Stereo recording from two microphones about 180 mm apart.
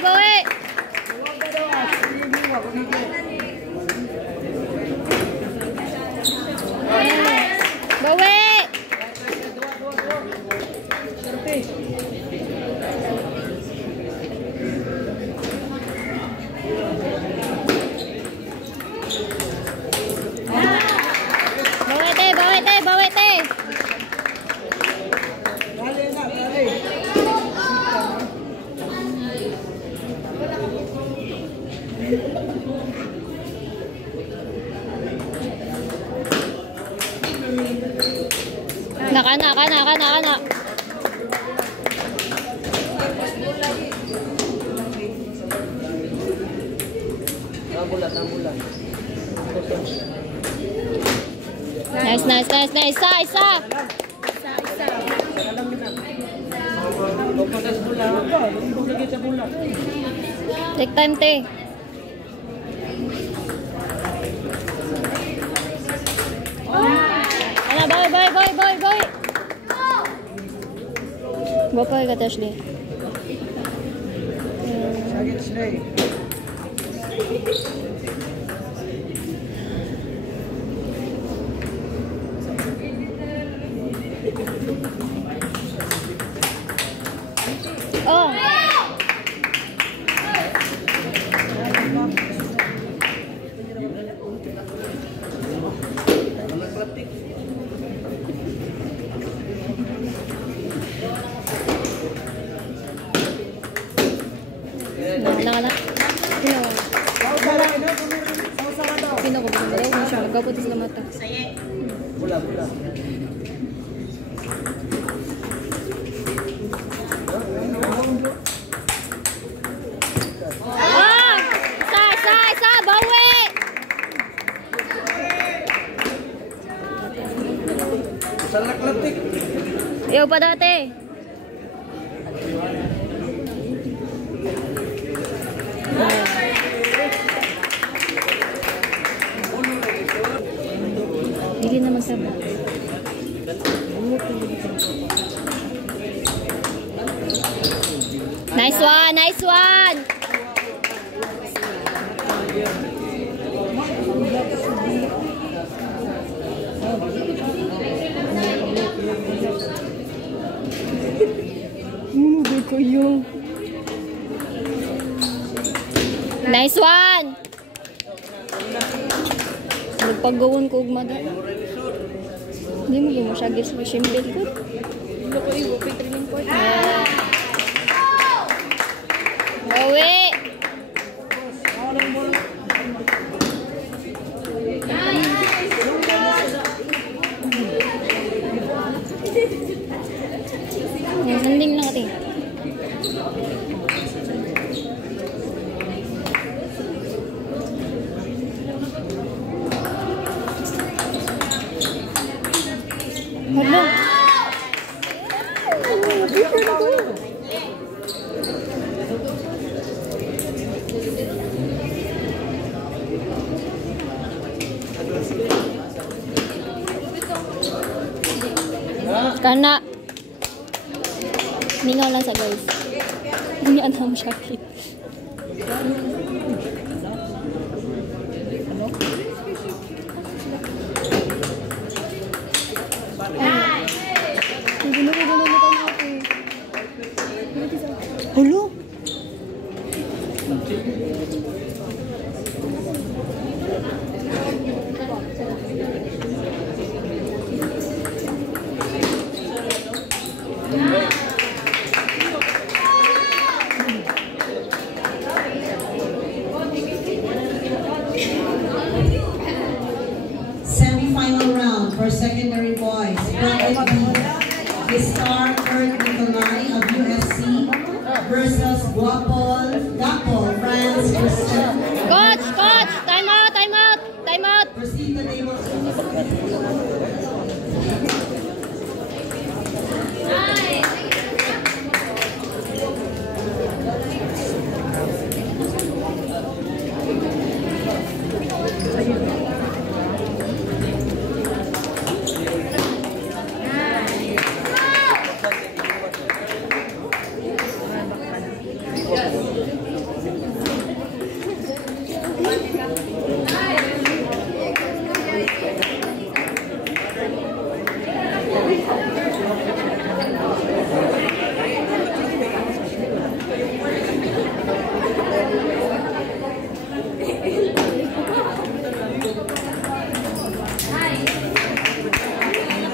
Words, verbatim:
Boy. Bawi. Kana, kana, kana, kana. Ambulan, ambulan. Nice, nice, nice, nice. Isa, isa. Isa, isa. Take time, te. Ana, boy, boy, boy, boy, boy. Бопай го тешли. Oh. Gak putus mata. Saya. Bola, bola. Ah, sa, sa, sa, bawi. Salak letik. Yo pa dati. Hindi na magsabak. Nice one, nice one. Nice one. Nagpagawon ko ugmada. Hindi mo gumasyagit sa simbel ko. Hindi ko iwo, pitrimin ko. Bawi! Sanding lang ati. Hello. Karena ningaw lang sa guys. Hindi alam mo sakit. Hello? Semi-final round for secondary boys. The star Kurt Nicolai of U S C versus Guapol, Gapol, France, Christian. Coach, coach, time out, time out, time out. Proceed the table.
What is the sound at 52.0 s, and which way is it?
Speech, 40° right (ahead or behind).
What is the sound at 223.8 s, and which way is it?
A woman's voice, 35° right (ahead or behind).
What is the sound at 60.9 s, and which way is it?
Speech, 45° right (ahead or behind).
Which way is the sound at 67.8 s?
35° right (ahead or behind).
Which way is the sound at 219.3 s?
30° right (ahead or behind).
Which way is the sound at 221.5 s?
35° right (ahead or behind).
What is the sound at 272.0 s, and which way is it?
Child singing, 40° right (ahead or behind).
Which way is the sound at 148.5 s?
45° right (ahead or behind).